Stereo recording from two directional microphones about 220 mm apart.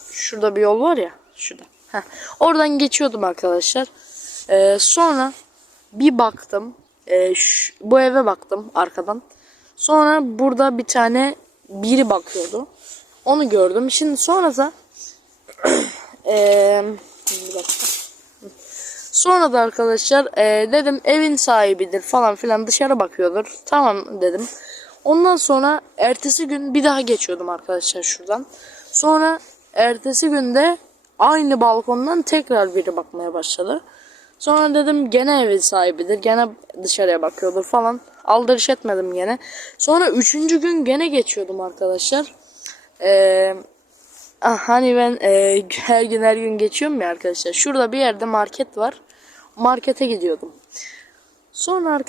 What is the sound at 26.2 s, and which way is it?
Speech, 5° left (ahead or behind).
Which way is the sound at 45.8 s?
15° right (ahead or behind).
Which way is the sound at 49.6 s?
10° right (ahead or behind).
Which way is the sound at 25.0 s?
20° right (ahead or behind).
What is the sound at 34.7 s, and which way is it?
A woman's voice, 25° right (ahead or behind).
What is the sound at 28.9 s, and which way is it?
Speech, 10° right (ahead or behind).